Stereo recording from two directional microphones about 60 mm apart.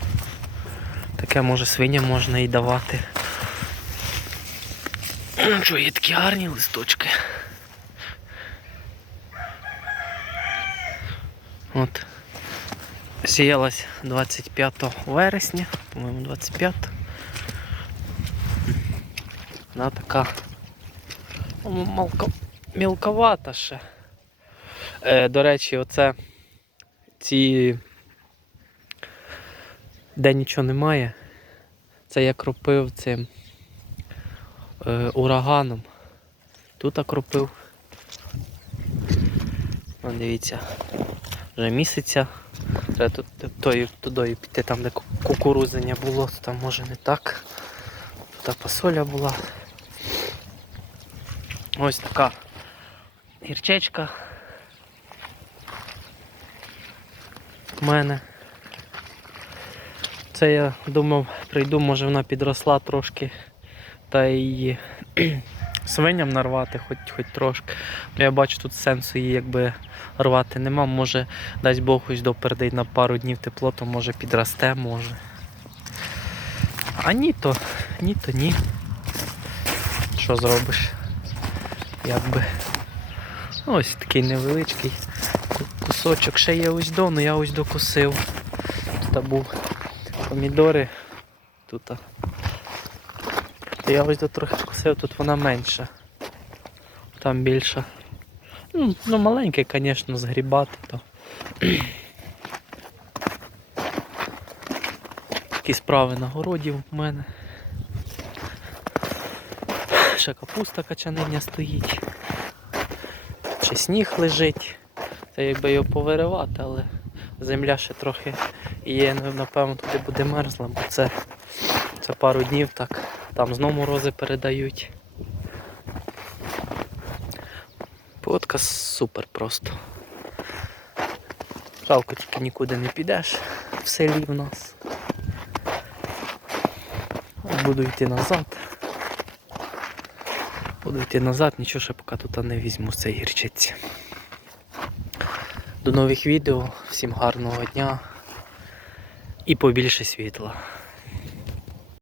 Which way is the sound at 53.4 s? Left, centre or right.
Right.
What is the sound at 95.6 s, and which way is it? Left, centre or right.
Speech, right.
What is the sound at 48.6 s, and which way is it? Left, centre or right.
Speech, right.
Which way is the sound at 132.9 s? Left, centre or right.
Right.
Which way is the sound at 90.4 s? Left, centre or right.
Right.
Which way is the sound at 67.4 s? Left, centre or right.
Right.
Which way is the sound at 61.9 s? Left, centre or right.
Right.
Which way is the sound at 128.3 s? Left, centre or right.
Centre.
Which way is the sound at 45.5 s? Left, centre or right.
Right.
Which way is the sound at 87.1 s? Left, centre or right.
Right.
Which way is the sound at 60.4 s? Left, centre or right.
Right.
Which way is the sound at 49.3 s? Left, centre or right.
Right.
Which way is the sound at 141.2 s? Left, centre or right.
Right.